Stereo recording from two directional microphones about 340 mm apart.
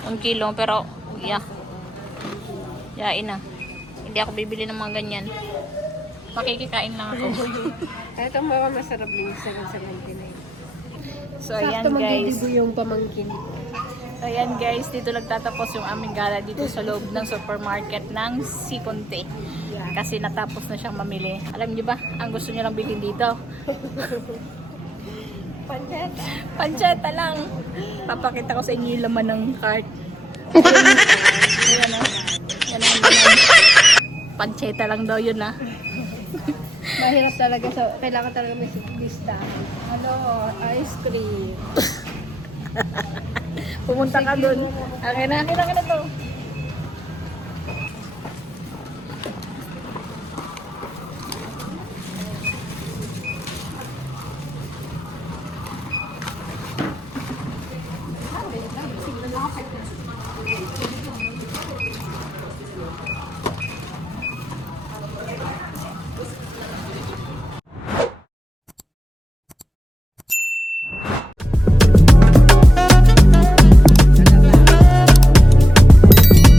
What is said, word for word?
Ang kilo, pero yeah. Yain na. Hindi ako bibili ng mga ganyan. Makikikain lang ako. Ito mga masarap din sa seventy-nine. So ayan guys. Sakto yung pamangkin. So ayan guys, dito nagtatapos yung aming gala dito sa loob ng supermarket ng Sikonte. Yeah. Kasi natapos na siyang mamili. Alam niyo ba, ang gusto niyo lang bilhin dito? Panceta. Panceta lang. Papakita ko sa inyo yung laman ng cart. Ayan o. Yan ang laman. Panceta lang daw yun ah. Mahirap talaga. So, kailangan talaga may lista. Ano? Ice cream. Pumunta ka dun. Akin na, akin na, akin na to.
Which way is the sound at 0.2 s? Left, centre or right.
Centre.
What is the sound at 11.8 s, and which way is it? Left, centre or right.
A woman's voice, centre.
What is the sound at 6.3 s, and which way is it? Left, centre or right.
Speech, centre.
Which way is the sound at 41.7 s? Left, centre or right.
Centre.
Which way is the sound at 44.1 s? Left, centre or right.
Centre.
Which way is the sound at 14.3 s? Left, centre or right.
Centre.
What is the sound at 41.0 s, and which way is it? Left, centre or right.
A woman's voice, centre.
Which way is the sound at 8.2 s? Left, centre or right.
Left.